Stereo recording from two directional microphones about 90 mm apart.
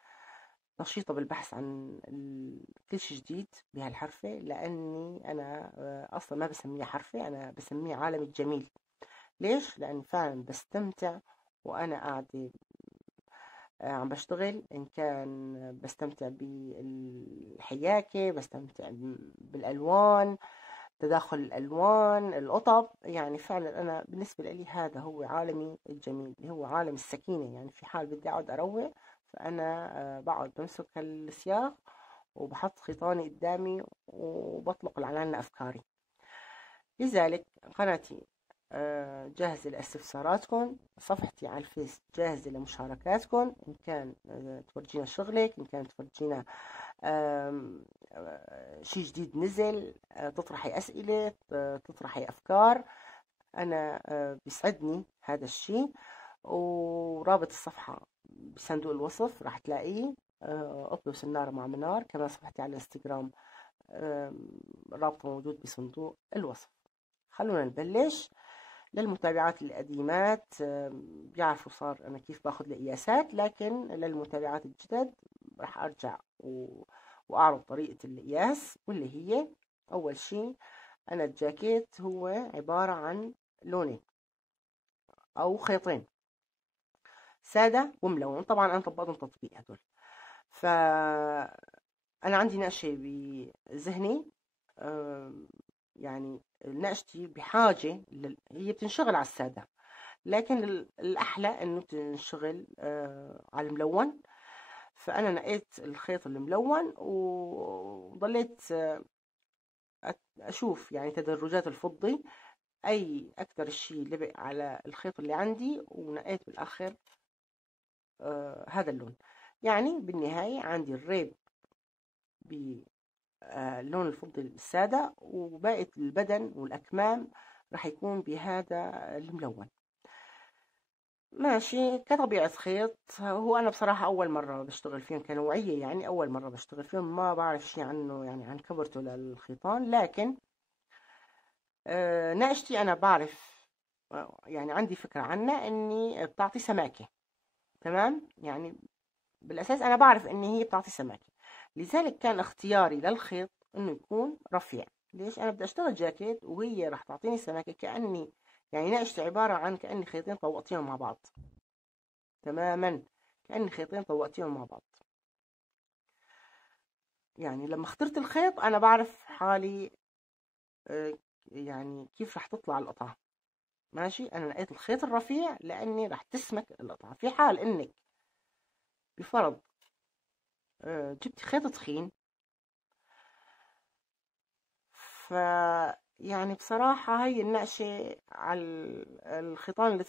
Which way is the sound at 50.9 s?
35° left (ahead or behind).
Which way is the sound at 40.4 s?
55° left (ahead or behind).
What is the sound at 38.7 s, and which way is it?
Speech, 15° left (ahead or behind).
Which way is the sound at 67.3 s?
30° left (ahead or behind).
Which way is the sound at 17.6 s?
20° left (ahead or behind).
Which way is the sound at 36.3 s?
20° left (ahead or behind).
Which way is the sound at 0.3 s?
25° left (ahead or behind).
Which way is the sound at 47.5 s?
35° left (ahead or behind).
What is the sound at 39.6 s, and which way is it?
Speech, 25° left (ahead or behind).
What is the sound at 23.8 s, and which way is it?
Speech, 35° left (ahead or behind).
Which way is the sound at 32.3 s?
30° left (ahead or behind).